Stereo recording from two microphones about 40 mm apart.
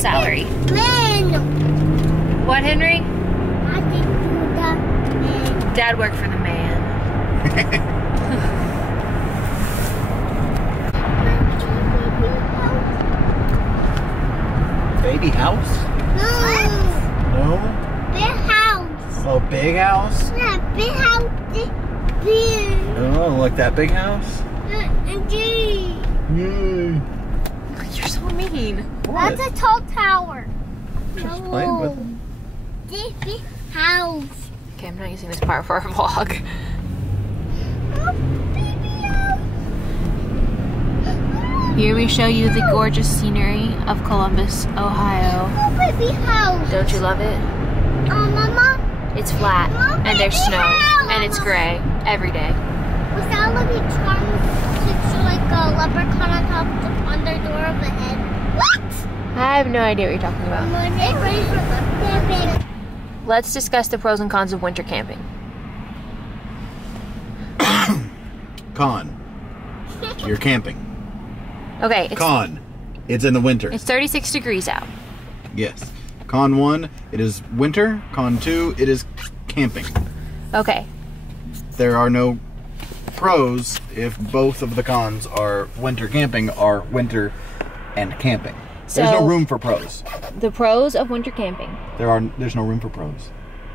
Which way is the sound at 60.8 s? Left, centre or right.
Right.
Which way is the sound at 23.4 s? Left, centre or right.
Right.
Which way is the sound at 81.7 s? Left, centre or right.
Centre.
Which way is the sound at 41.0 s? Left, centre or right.
Left.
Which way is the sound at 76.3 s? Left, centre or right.
Centre.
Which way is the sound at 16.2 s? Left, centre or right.
Centre.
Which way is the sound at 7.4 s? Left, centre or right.
Left.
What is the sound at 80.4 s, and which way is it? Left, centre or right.
Speech, centre.